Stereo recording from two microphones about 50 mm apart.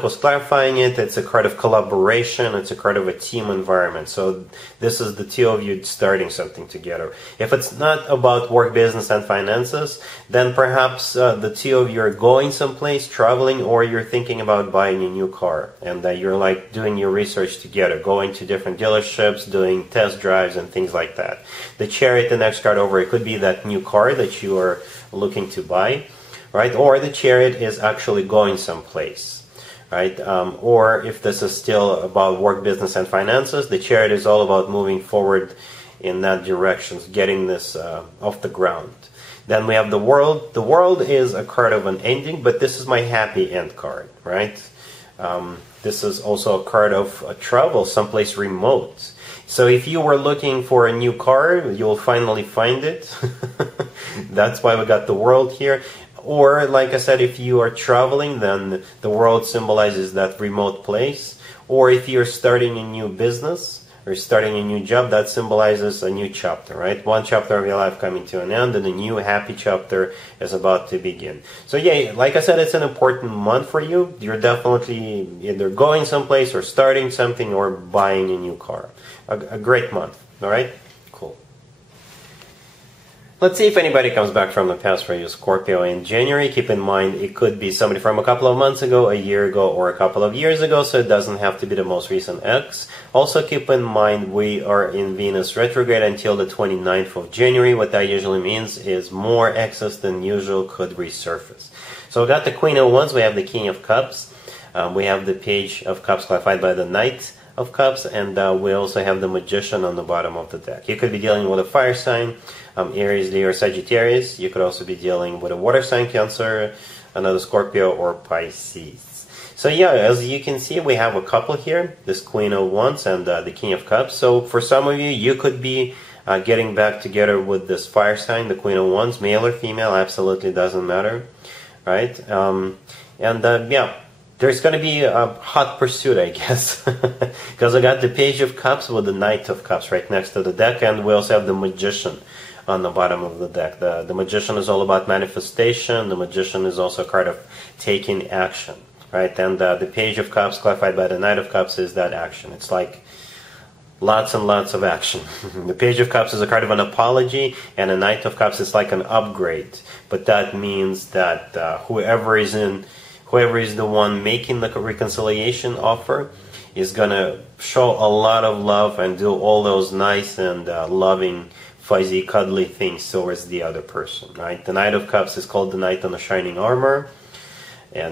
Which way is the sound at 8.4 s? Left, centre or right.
Centre.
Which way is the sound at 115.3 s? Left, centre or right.
Centre.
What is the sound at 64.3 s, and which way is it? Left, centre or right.
Speech, centre.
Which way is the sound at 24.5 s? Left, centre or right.
Centre.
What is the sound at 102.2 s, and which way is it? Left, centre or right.
Speech, right.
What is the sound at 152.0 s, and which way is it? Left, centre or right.
Speech, right.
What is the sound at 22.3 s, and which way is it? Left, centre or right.
Speech, right.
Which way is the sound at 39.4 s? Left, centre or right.
Right.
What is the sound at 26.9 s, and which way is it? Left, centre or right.
Speech, right.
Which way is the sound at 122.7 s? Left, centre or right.
Right.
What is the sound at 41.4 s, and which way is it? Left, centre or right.
Speech, centre.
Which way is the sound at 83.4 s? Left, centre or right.
Centre.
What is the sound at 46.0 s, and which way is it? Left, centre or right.
Speech, centre.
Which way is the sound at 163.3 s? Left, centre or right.
Right.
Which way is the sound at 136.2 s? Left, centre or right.
Right.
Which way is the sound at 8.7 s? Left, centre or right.
Right.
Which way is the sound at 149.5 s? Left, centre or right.
Right.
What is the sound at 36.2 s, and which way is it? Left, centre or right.
Speech, right.